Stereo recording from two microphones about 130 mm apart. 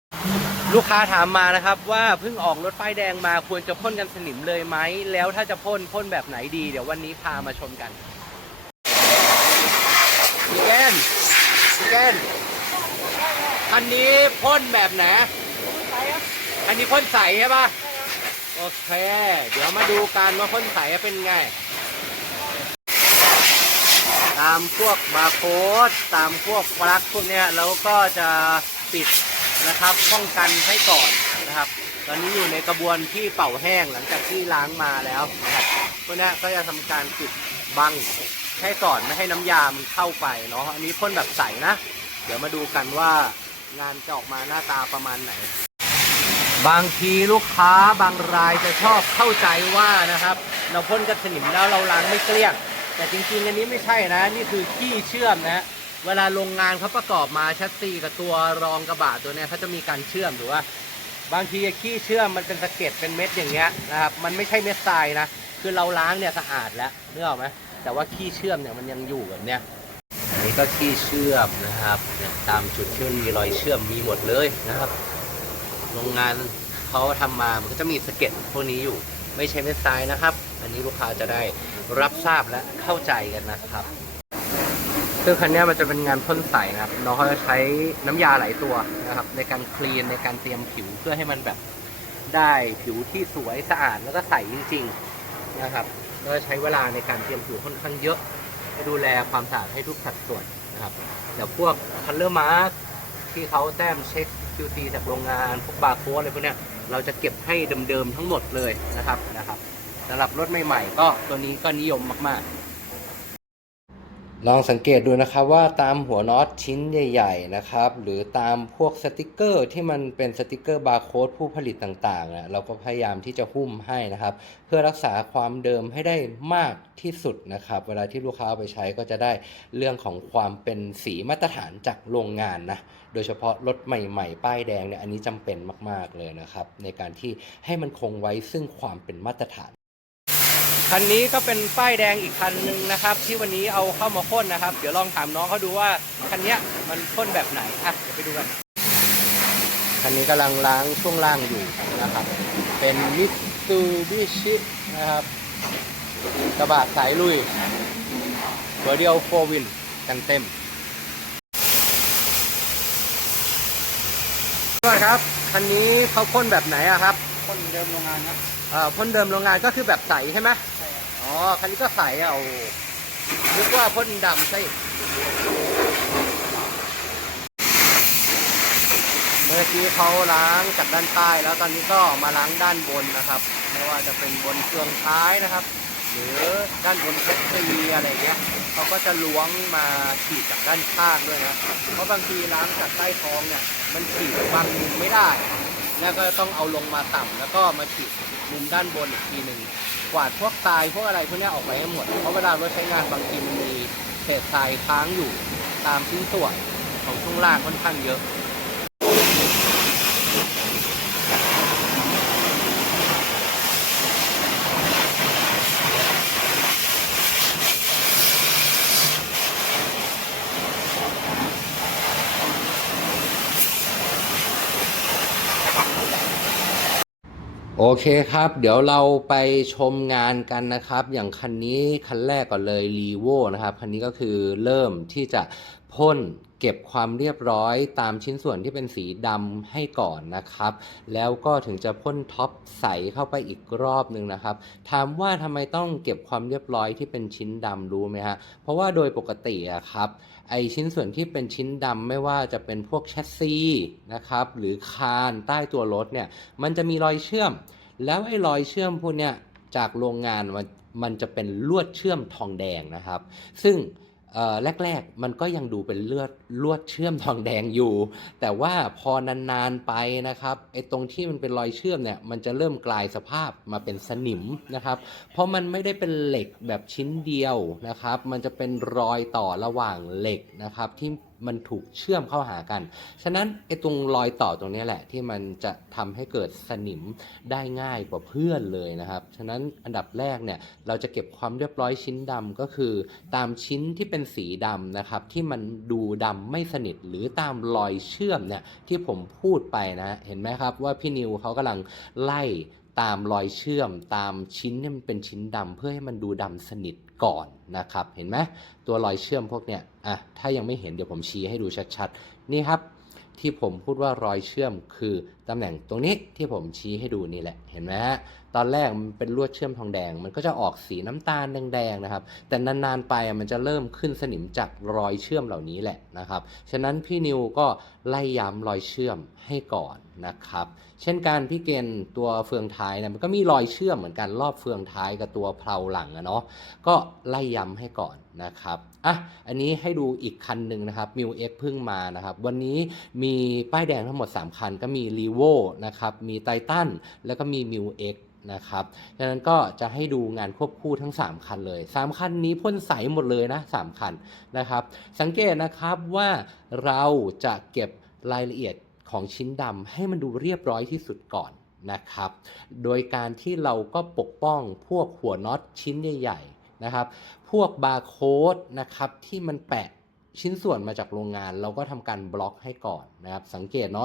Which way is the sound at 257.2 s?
40° left (ahead or behind).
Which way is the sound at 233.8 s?
35° left (ahead or behind).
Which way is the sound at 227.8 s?
50° left (ahead or behind).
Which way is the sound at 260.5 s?
30° left (ahead or behind).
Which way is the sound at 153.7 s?
40° right (ahead or behind).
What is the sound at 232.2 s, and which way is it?
Speech, 35° left (ahead or behind).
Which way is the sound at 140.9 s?
5° right (ahead or behind).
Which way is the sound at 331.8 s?
25° left (ahead or behind).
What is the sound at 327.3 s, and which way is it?
Speech, 40° left (ahead or behind).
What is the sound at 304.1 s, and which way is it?
Speech, 40° left (ahead or behind).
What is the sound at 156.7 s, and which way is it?
Speech, 35° right (ahead or behind).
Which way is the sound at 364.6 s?
25° left (ahead or behind).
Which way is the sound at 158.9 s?
40° right (ahead or behind).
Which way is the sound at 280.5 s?
40° left (ahead or behind).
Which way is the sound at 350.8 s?
35° left (ahead or behind).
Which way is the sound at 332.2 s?
35° left (ahead or behind).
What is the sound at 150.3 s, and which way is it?
Speech, 30° right (ahead or behind).